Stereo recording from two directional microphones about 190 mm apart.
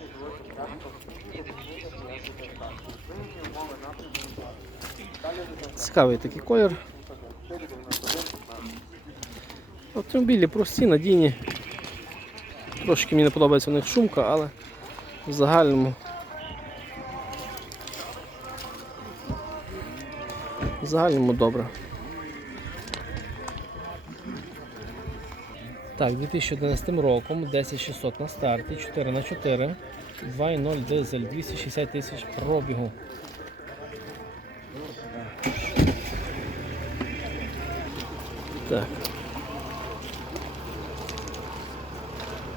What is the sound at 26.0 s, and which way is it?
Speech, 30° right (ahead or behind).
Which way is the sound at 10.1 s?
10° left (ahead or behind).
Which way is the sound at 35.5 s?
40° right (ahead or behind).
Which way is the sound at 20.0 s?
90° left.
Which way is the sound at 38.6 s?
10° left (ahead or behind).